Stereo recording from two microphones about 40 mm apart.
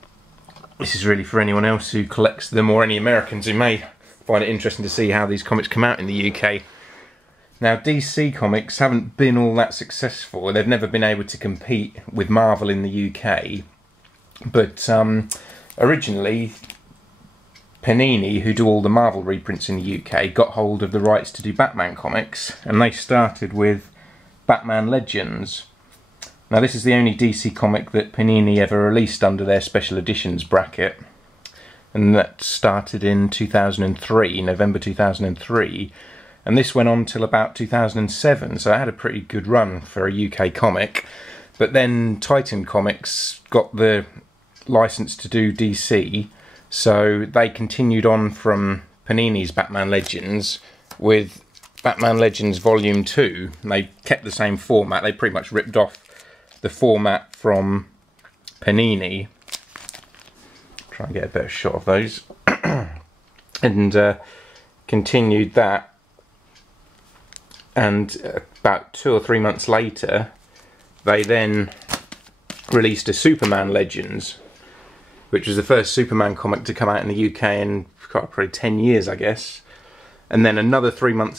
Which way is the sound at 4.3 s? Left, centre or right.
Right.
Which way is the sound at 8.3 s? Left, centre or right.
Centre.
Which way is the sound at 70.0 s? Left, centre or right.
Left.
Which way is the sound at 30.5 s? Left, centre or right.
Left.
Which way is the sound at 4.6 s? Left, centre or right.
Right.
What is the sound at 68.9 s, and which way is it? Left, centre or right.
Speech, left.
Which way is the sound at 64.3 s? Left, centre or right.
Left.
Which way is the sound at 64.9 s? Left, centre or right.
Left.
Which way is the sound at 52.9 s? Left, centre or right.
Centre.